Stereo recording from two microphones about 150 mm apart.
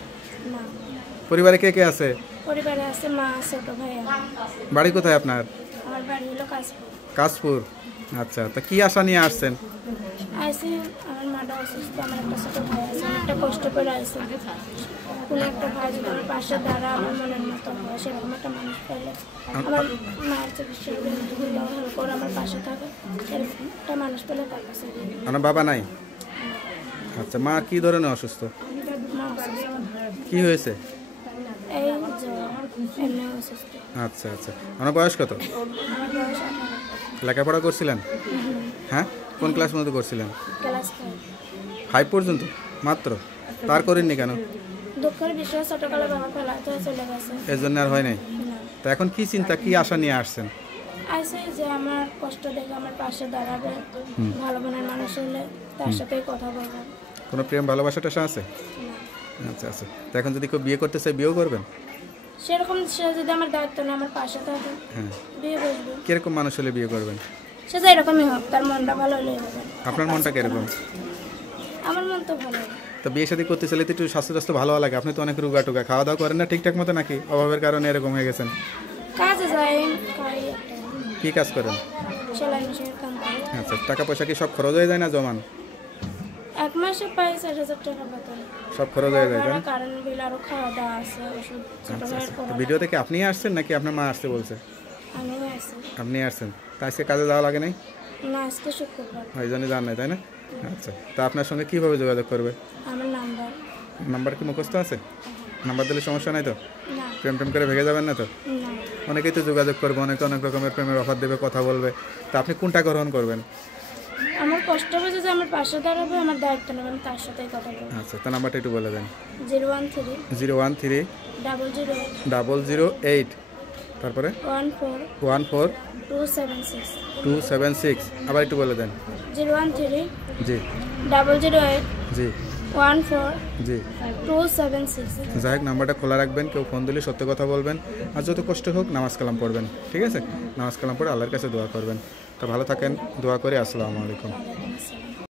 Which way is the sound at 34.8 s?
10° left (ahead or behind).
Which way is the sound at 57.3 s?
10° left (ahead or behind).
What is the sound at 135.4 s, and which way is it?
A man's voice, 10° left (ahead or behind).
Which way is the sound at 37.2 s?
10° left (ahead or behind).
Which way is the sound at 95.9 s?
10° left (ahead or behind).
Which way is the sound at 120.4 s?
10° left (ahead or behind).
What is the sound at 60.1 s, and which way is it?
Speech, 10° left (ahead or behind).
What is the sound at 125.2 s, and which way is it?
A man's voice, 15° left (ahead or behind).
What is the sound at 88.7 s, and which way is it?
Speech, 10° left (ahead or behind).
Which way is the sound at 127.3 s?
10° left (ahead or behind).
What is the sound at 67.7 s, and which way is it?
A woman's voice, 40° right (ahead or behind).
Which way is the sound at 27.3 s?
10° left (ahead or behind).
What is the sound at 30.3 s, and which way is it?
A man's voice, 10° left (ahead or behind).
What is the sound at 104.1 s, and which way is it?
A man's voice, 10° left (ahead or behind).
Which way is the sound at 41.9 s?
15° left (ahead or behind).